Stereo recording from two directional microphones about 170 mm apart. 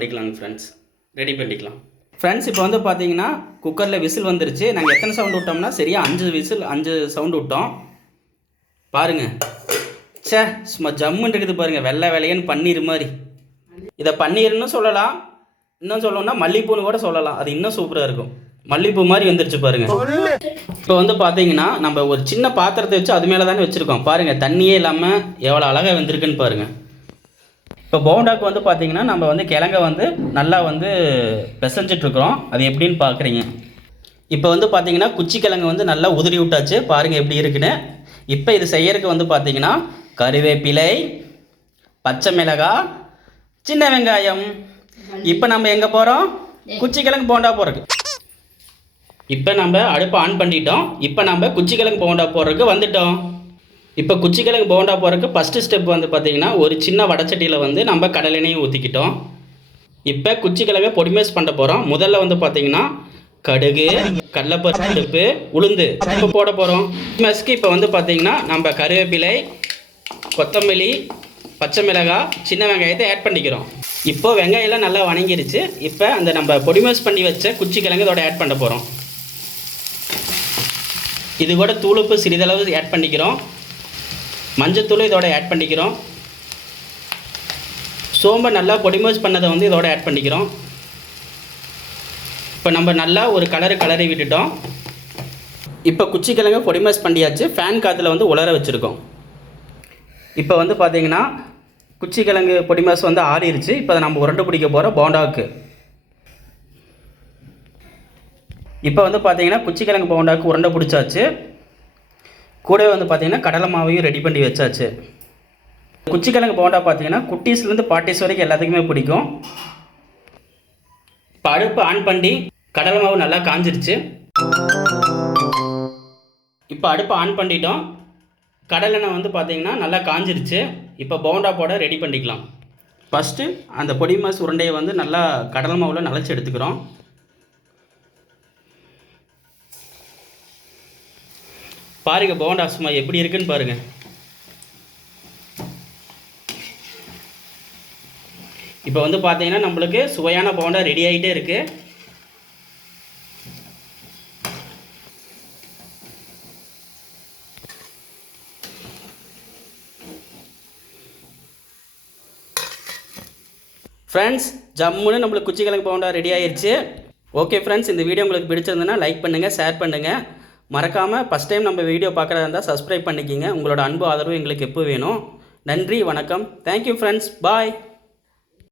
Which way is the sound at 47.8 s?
Centre (ahead or behind).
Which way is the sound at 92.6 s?
10° right (ahead or behind).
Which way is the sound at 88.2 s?
15° right (ahead or behind).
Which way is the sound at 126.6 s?
10° right (ahead or behind).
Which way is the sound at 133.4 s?
5° right (ahead or behind).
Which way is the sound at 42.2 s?
10° right (ahead or behind).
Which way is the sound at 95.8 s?
5° right (ahead or behind).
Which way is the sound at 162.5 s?
20° right (ahead or behind).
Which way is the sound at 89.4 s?
15° right (ahead or behind).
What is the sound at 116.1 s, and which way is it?
Speech, 5° right (ahead or behind).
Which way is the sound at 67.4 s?
15° right (ahead or behind).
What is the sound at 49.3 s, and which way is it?
Speech, 5° right (ahead or behind).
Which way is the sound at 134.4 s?
5° right (ahead or behind).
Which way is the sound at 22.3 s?
5° right (ahead or behind).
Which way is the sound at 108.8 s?
10° right (ahead or behind).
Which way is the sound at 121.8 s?
10° right (ahead or behind).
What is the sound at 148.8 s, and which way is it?
Speech, 10° right (ahead or behind).